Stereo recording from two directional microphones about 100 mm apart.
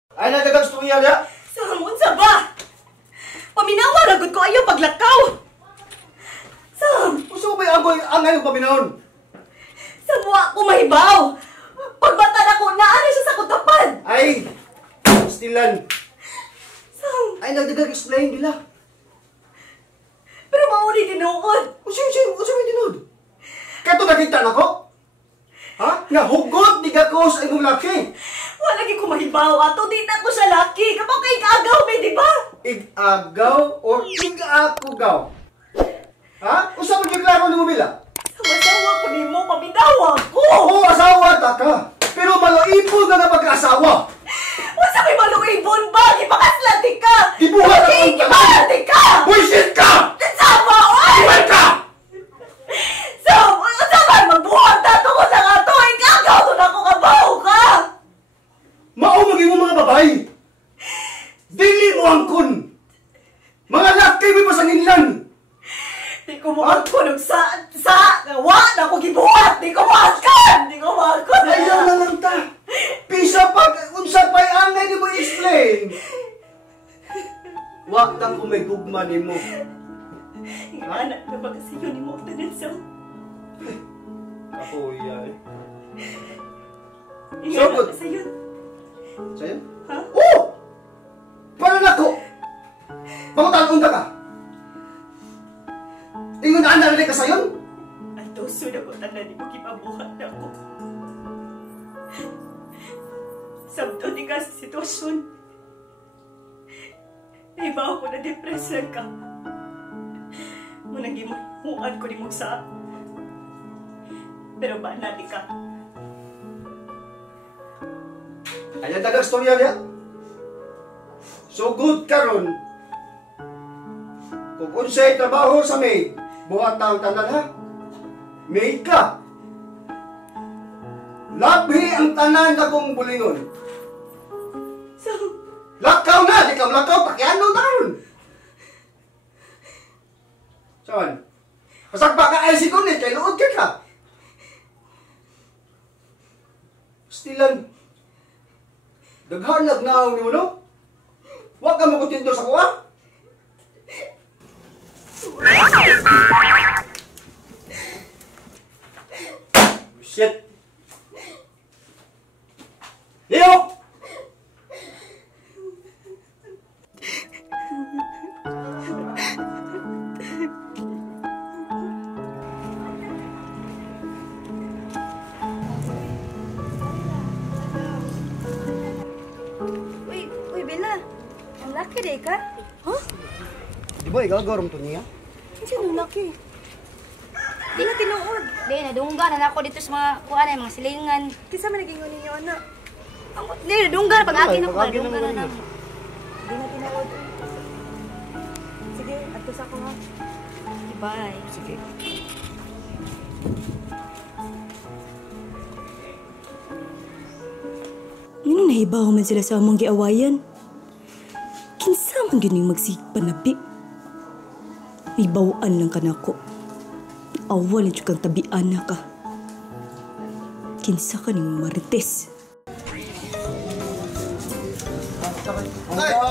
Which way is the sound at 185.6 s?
25° right (ahead or behind).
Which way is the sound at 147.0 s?
10° left (ahead or behind).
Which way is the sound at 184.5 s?
10° left (ahead or behind).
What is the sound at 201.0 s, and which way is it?
A woman's voice, 10° right (ahead or behind).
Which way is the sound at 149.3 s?
5° left (ahead or behind).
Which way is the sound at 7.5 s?
10° left (ahead or behind).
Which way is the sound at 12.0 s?
Centre (ahead or behind).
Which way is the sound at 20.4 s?
5° right (ahead or behind).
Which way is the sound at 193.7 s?
5° right (ahead or behind).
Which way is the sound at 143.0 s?
10° left (ahead or behind).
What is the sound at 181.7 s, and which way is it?
A woman's voice, 15° right (ahead or behind).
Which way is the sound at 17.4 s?
10° left (ahead or behind).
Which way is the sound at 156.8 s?
Centre (ahead or behind).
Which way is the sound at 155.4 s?
20° right (ahead or behind).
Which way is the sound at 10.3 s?
Centre (ahead or behind).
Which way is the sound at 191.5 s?
25° right (ahead or behind).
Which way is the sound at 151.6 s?
10° left (ahead or behind).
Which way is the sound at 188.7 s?
5° right (ahead or behind).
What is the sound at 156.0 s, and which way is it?
Music, 15° right (ahead or behind).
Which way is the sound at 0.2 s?
25° right (ahead or behind).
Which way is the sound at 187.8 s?
25° left (ahead or behind).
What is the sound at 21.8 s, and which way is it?
A man's voice, 15° left (ahead or behind).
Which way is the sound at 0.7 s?
25° right (ahead or behind).